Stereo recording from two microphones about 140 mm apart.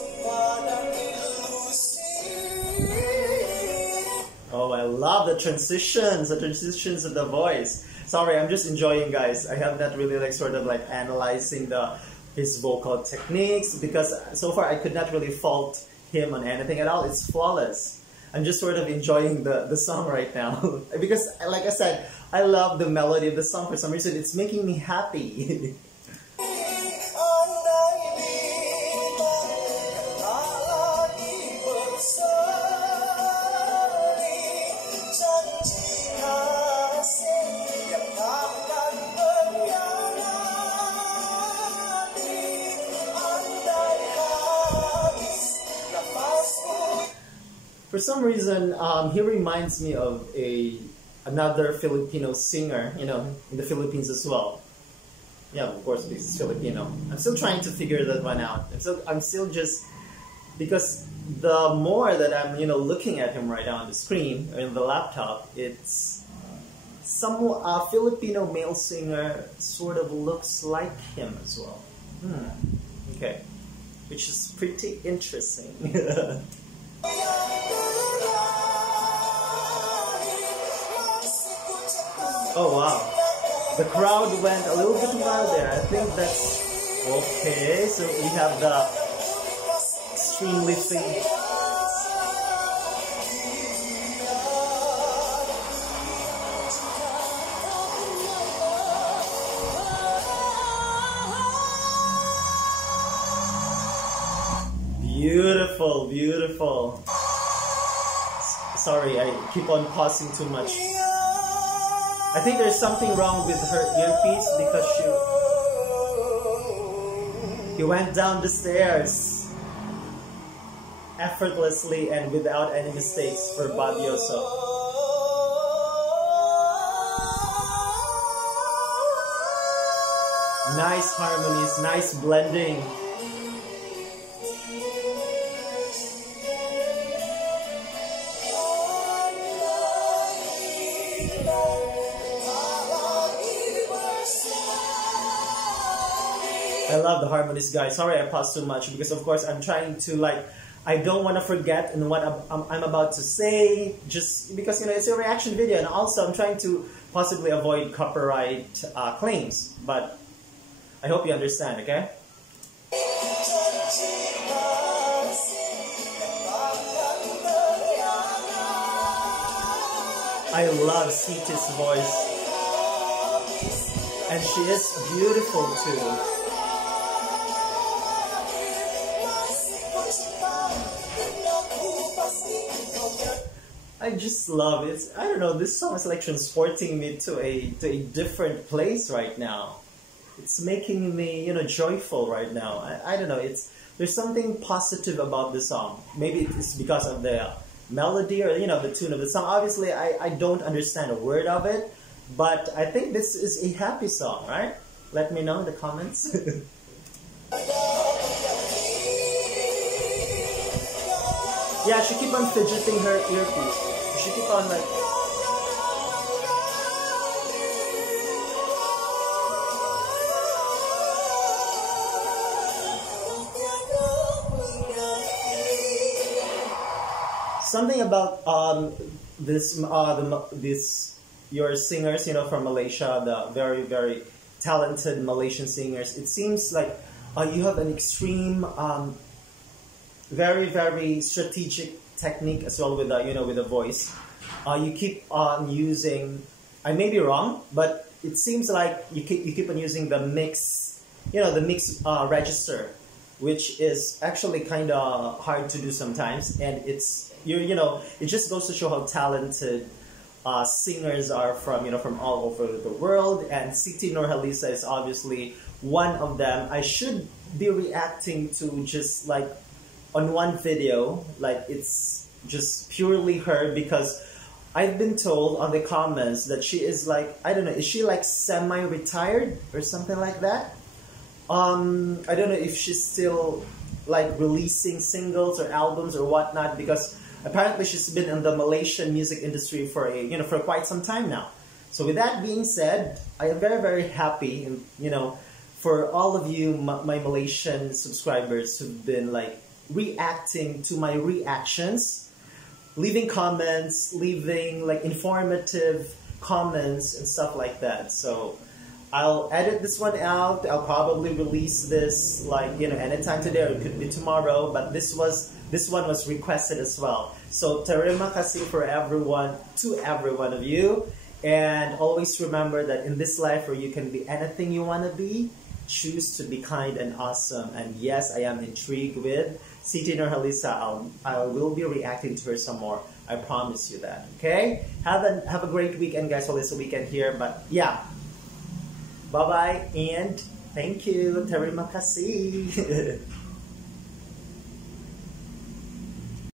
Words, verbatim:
Oh, I love the transitions, the transitions of the voice. Sorry, I'm just enjoying, guys. I have not really like sort of like analyzing the his vocal techniques because so far I could not really fault him on anything at all. It's flawless. I'm just sort of enjoying the, the song right now because, like I said, I love the melody of the song. For some reason, it's making me happy. For some reason, um, he reminds me of a another Filipino singer, you know, in the Philippines as well. Yeah, of course, because it's Filipino. I'm still trying to figure that one out. I'm still, I'm still just, because the more that I'm, you know, looking at him right now on the screen, or in the laptop, it's some uh, Filipino male singer sort of looks like him as well. Hmm. Okay. Which is pretty interesting. Oh wow, the crowd went a little bit wild there. I think that's okay. So we have the extreme lifting. Beautiful, beautiful. S sorry, I keep on pausing too much. I think there's something wrong with her earpiece because she he went down the stairs effortlessly and without any mistakes for Babioso. Nice harmonies, nice blending. I love the harmonies, guys. Sorry I paused too much because of course I'm trying to like, I don't want to forget and what I'm, I'm about to say just because, you know, it's a reaction video and also I'm trying to possibly avoid copyright uh, claims, but I hope you understand, okay? I love Siti's voice and she is beautiful too. I just love it. I don't know, this song is like transporting me to a to a different place right now. it's making me, you know, joyful right now. I, I don't know, it's there's something positive about this song. Maybe it's because of the melody or, you know, the tune of the song. Obviously, I, I don't understand a word of it, but I think this is a happy song, right? Let me know in the comments. Yeah, she keep on fidgeting her earpiece. She keep on like... Something about um this uh the this your singers, you know, from Malaysia, the very very talented Malaysian singers. It seems like uh, you have an extreme um very very strategic technique as well with the, you know, with the voice. Uh, you keep on using, I may be wrong, but it seems like you keep you keep on using the mix, you know, the mix uh, register, which is actually kind of hard to do sometimes, and it's you you know it just goes to show how talented uh, singers are from you know from all over the world. And Siti Nurhaliza is obviously one of them. I should be reacting to just like on one video, like it's just purely her, because I've been told on the comments that she is like, I don't know, is she like semi-retired or something like that? Um, I don't know if she's still like releasing singles or albums or whatnot, because apparently she's been in the Malaysian music industry for a you know for quite some time now. So with that being said, I am very very happy, and you know, for all of you my, my Malaysian subscribers who've been like reacting to my reactions, leaving comments, leaving like informative comments and stuff like that. So I'll edit this one out. I'll probably release this like, you know, anytime today, or it could be tomorrow, but this was this one was requested as well. So terima kasih for everyone, to every one of you, and always remember that in this life where you can be anything you want to be, choose to be kind and awesome. And yes, I am intrigued with Siti Nurhaliza. I'll, I will be reacting to her some more. I promise you that. Okay? Have a, have a great weekend, guys. Well, it's a weekend here, but yeah. Bye-bye and thank you. Terima kasih.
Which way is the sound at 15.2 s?
15° right (ahead or behind).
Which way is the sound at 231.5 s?
10° right (ahead or behind).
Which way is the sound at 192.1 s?
15° right (ahead or behind).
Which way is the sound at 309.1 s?
15° right (ahead or behind).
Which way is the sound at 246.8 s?
15° right (ahead or behind).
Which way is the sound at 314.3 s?
15° right (ahead or behind).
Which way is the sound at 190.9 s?
15° right (ahead or behind).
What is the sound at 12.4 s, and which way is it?
A man's voice, 15° right (ahead or behind).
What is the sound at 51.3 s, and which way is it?
A man's voice, 15° right (ahead or behind).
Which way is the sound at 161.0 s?
15° right (ahead or behind).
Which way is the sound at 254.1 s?
15° right (ahead or behind).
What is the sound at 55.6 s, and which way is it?
A man's voice, 15° right (ahead or behind).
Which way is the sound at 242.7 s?
15° right (ahead or behind).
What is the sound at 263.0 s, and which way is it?
Speech, 15° right (ahead or behind).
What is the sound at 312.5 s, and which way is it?
Speech, 10° right (ahead or behind).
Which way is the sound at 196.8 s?
15° right (ahead or behind).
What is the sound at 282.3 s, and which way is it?
Speech, 15° right (ahead or behind).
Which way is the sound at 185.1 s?
15° right (ahead or behind).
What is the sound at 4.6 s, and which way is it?
A man's voice, 15° right (ahead or behind).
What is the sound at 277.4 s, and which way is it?
Speech, 10° right (ahead or behind).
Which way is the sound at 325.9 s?
15° right (ahead or behind).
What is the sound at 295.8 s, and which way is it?
Speech, 10° right (ahead or behind).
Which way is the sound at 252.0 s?
15° right (ahead or behind).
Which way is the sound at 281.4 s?
15° right (ahead or behind).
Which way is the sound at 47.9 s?
15° right (ahead or behind).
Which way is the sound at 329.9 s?
15° right (ahead or behind).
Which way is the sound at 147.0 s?
15° right (ahead or behind).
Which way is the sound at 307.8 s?
10° right (ahead or behind).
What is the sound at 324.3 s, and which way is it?
Speech, 15° right (ahead or behind).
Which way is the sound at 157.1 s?
15° right (ahead or behind).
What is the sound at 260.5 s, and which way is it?
Speech, 10° right (ahead or behind).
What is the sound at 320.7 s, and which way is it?
Speech, 15° right (ahead or behind).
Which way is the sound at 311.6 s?
10° left (ahead or behind).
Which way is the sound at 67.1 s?
10° left (ahead or behind).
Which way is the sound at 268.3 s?
15° right (ahead or behind).